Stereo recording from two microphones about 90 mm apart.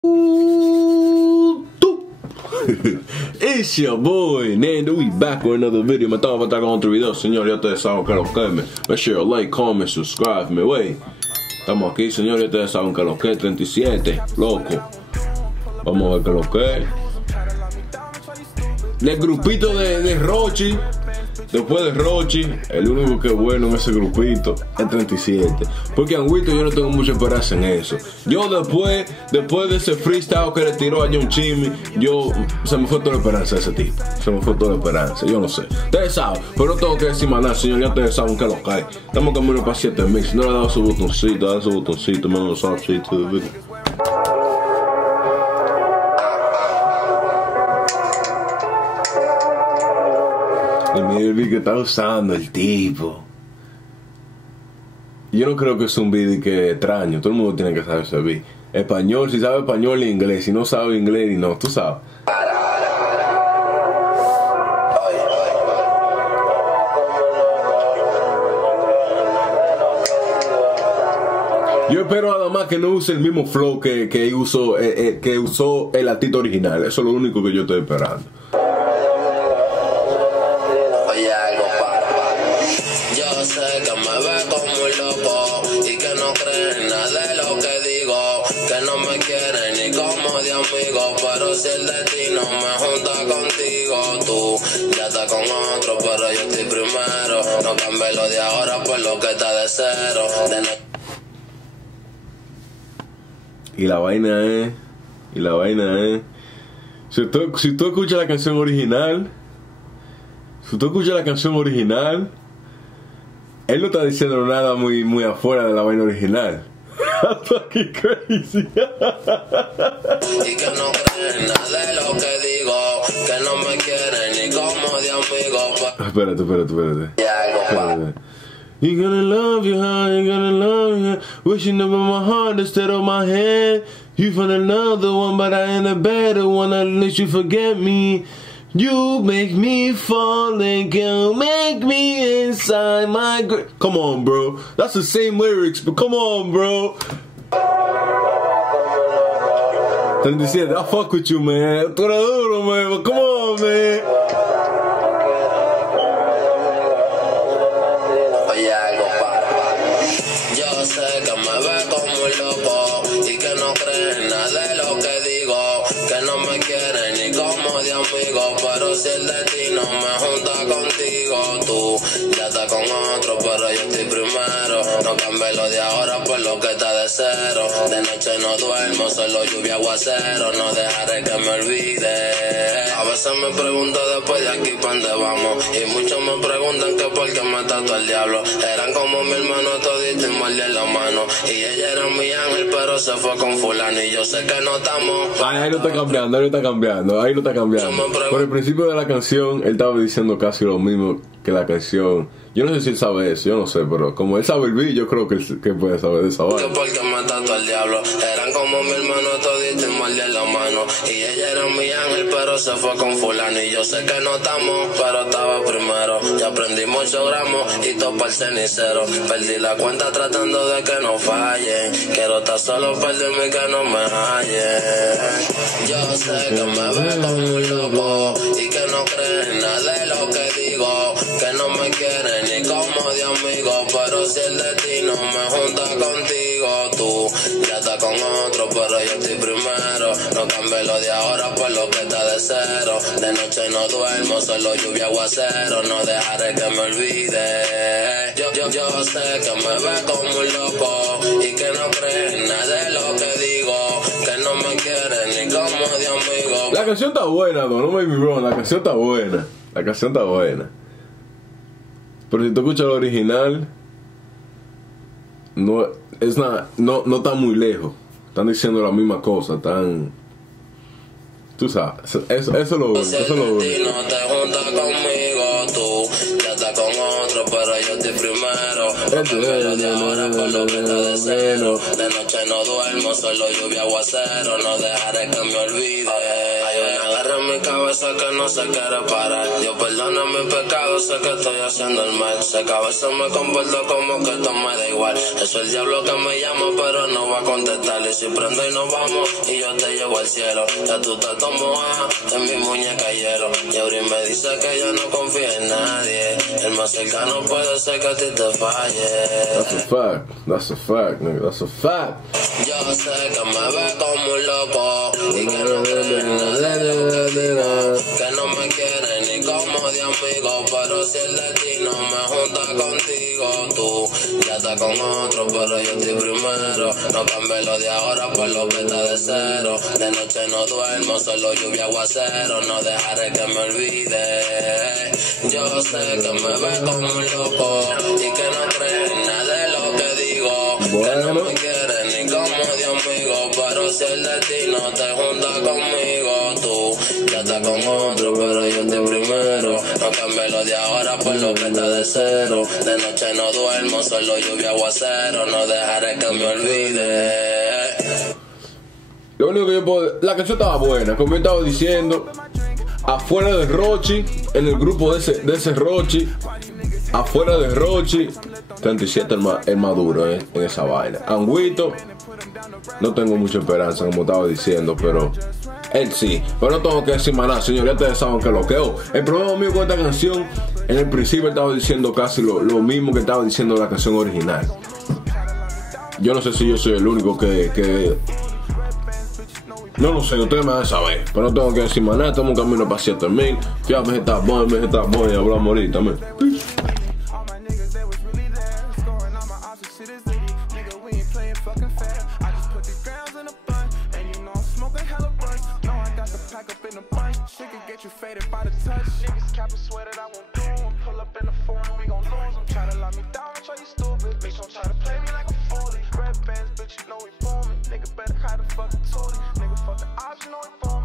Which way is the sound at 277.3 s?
15° right (ahead or behind).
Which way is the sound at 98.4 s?
20° right (ahead or behind).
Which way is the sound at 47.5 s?
35° right (ahead or behind).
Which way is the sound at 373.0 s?
5° left (ahead or behind).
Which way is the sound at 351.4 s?
25° right (ahead or behind).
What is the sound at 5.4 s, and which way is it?
A man's voice, 5° right (ahead or behind).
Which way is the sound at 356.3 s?
25° right (ahead or behind).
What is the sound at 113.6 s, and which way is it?
A man's voice, 15° left (ahead or behind).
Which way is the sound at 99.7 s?
30° right (ahead or behind).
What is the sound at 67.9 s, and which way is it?
Music, 35° right (ahead or behind).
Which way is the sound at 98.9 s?
35° right (ahead or behind).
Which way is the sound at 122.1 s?
40° right (ahead or behind).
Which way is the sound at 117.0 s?
15° left (ahead or behind).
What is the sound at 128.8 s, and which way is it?
Mantra, 10° left (ahead or behind).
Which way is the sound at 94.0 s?
15° right (ahead or behind).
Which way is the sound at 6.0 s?
Centre (ahead or behind).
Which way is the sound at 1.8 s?
15° left (ahead or behind).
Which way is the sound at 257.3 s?
20° left (ahead or behind).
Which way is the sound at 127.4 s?
15° right (ahead or behind).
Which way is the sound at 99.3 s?
15° right (ahead or behind).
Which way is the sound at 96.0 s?
15° right (ahead or behind).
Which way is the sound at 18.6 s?
Centre (ahead or behind).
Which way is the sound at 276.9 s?
40° right (ahead or behind).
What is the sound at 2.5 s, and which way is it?
Speech, 20° left (ahead or behind).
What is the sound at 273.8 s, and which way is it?
Music, 30° right (ahead or behind).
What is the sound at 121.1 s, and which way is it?
Music, 5° left (ahead or behind).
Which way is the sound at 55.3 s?
15° left (ahead or behind).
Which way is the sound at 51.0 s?
15° left (ahead or behind).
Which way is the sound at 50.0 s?
25° right (ahead or behind).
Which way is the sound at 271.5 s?
15° left (ahead or behind).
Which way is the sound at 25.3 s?
Centre (ahead or behind).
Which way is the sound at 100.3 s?
40° right (ahead or behind).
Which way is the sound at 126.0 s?
10° left (ahead or behind).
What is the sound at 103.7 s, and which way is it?
A man's voice, 20° left (ahead or behind).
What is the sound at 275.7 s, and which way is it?
Music, 20° right (ahead or behind).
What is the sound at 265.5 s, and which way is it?
Speech, 15° left (ahead or behind).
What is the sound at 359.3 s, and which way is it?
Speech, 10° left (ahead or behind).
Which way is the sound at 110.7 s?
10° left (ahead or behind).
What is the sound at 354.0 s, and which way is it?
Speech, 15° right (ahead or behind).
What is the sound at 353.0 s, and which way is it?
Music, 25° right (ahead or behind).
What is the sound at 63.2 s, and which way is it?
Music, 25° right (ahead or behind).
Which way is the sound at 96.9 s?
30° right (ahead or behind).